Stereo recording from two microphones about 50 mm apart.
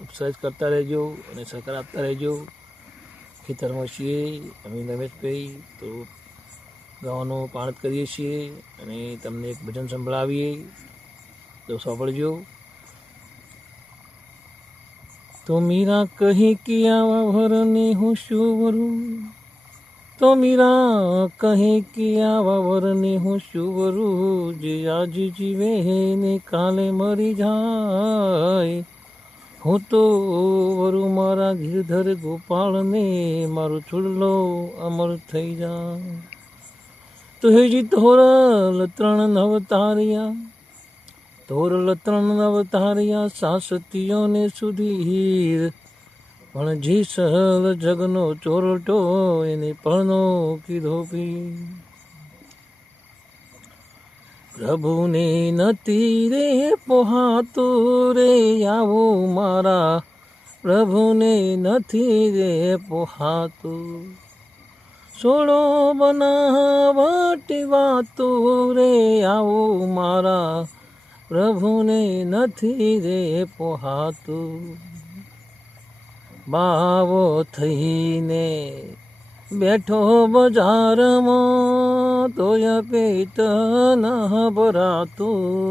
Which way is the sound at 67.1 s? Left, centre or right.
Centre.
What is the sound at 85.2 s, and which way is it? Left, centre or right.
Mantra, centre.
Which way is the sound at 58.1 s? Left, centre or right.
Centre.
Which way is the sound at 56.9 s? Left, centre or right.
Centre.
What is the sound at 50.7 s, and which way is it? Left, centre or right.
Music, right.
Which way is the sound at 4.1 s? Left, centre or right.
Centre.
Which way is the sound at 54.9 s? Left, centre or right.
Centre.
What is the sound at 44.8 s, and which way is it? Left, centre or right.
Mantra, centre.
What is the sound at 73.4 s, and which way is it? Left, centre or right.
Mantra, centre.